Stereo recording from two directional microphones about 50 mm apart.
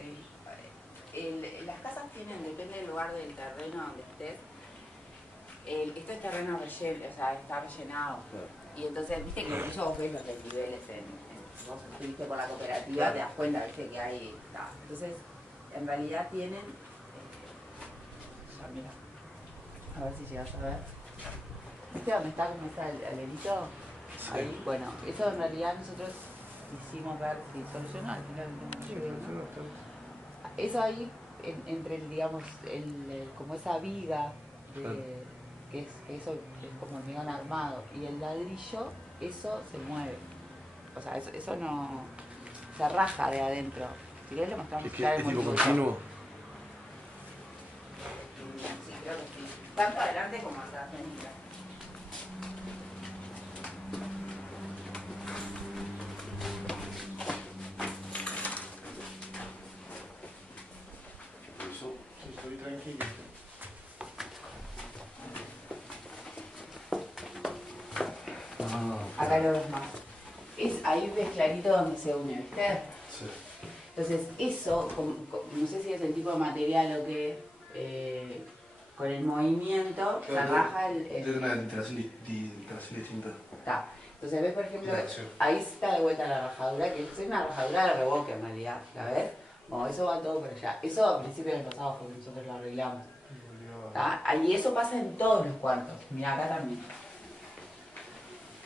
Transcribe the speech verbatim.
El, las casas tienen, depende del lugar del terreno donde estés, el, esto es terreno relleno, o sea, está rellenado. Claro. Y entonces, viste que eso vos ves los desniveles, en, en, vos estuviste por la cooperativa, claro. Te das cuenta, viste que hay, está. Entonces, en realidad tienen, eh, ya mira, a ver si llegas a ver. ¿Viste dónde está, cómo está el alelito? Sí. Ahí, bueno, eso en realidad nosotros hicimos ver si solucionó al final. Sí, ¿no? Eso ahí, en, entre el, digamos, el, el, como esa viga, de, claro. que, es, que eso es como hormigón armado, y el ladrillo, eso se mueve. O sea, eso, eso no se raja de adentro. Si querés le mostramos. ¿Es, que, ¿es tipo continuo? Sí, creo que sí. Tanto adelante como atrás, mira. Estoy tranquilo. Ah, acá lo ves más. Es, ahí ves clarito donde se une, ¿viste? Sí. Entonces eso, con, con, no sé si es el tipo de material o qué, eh, con el movimiento, claro, se raja el... el tiene una interacción distinta. Está. Entonces ves, por ejemplo, ahí está de vuelta la rajadura, que es una rajadura de reboque en realidad, ¿la ves? Bueno, eso va todo por allá. Eso a principios del pasado fue que nosotros lo arreglamos. ¿Tá? Y eso pasa en todos los cuartos. Mira, acá también.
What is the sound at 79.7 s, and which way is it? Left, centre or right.
Speech, right.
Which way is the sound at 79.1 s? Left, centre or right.
Centre.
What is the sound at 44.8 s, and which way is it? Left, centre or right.
Speech, right.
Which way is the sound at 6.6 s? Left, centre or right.
Left.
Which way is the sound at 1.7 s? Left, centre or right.
Left.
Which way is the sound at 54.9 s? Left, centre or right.
Centre.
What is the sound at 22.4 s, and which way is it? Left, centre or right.
Speech, centre.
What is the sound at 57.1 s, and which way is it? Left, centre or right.
Dishes, left.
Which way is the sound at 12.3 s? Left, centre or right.
Right.